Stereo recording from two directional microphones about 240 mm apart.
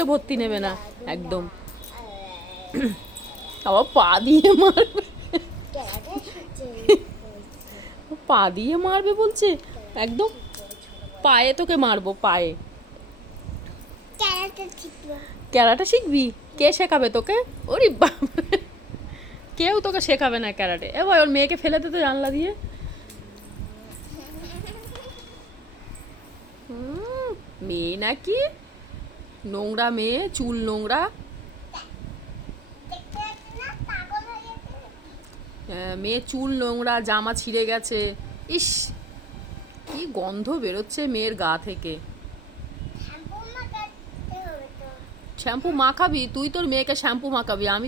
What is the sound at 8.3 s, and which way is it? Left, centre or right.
A woman's voice, centre.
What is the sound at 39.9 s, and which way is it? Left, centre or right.
Speech, centre.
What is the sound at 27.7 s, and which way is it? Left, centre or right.
Speech, centre.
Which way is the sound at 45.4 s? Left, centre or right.
Centre.